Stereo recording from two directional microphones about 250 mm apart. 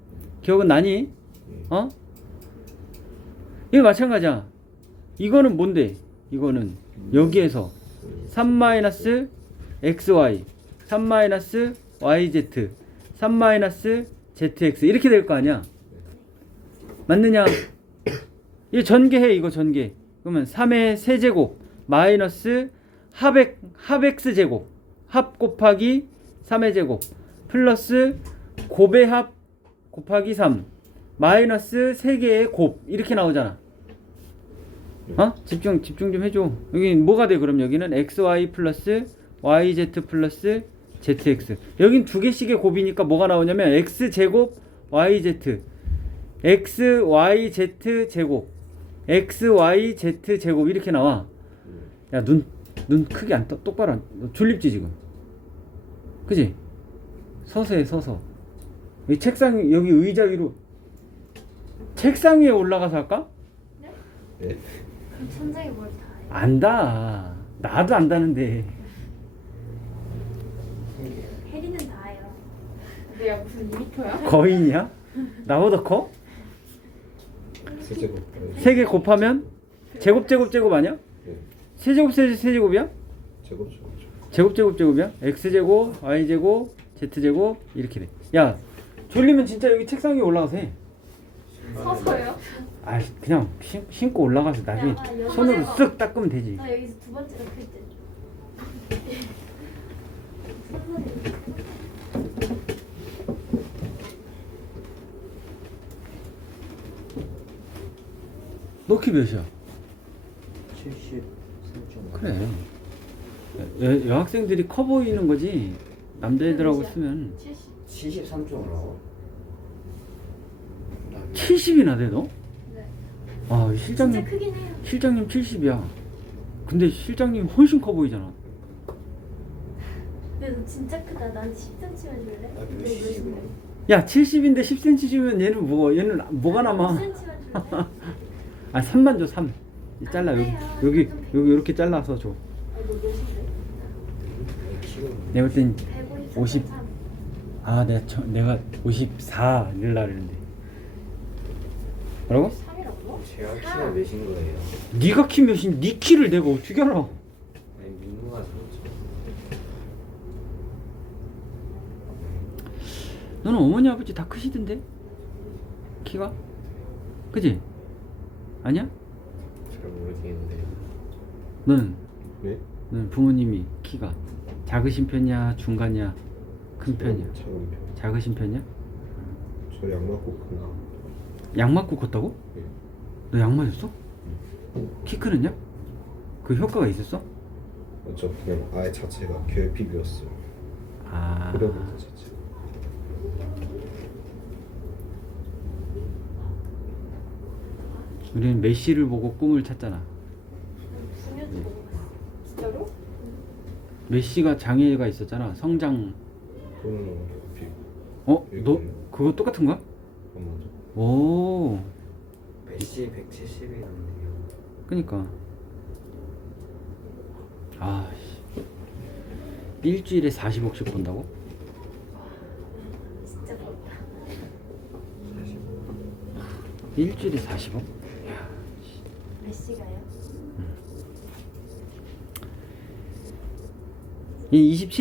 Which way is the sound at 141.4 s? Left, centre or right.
Centre.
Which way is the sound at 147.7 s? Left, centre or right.
Centre.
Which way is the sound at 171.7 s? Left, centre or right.
Centre.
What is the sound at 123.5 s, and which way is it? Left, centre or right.
Speech, centre.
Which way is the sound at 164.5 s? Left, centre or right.
Centre.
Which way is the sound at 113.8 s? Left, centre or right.
Centre.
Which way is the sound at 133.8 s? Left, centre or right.
Centre.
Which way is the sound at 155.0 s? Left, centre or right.
Centre.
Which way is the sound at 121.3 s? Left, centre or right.
Centre.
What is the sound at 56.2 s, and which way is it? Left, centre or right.
Speech, centre.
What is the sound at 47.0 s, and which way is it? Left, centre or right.
Speech, centre.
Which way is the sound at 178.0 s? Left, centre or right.
Centre.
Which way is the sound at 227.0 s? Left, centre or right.
Centre.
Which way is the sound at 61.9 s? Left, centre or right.
Centre.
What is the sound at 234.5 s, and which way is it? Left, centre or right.
Speech, centre.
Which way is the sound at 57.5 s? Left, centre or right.
Centre.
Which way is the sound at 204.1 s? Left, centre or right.
Centre.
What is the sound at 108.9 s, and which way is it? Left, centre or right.
Speech, centre.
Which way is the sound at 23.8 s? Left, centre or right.
Centre.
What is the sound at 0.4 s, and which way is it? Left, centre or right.
A man's voice, centre.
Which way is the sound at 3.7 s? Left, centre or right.
Centre.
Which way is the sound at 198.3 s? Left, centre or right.
Centre.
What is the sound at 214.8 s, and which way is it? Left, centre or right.
Speech, centre.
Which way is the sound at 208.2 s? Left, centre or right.
Centre.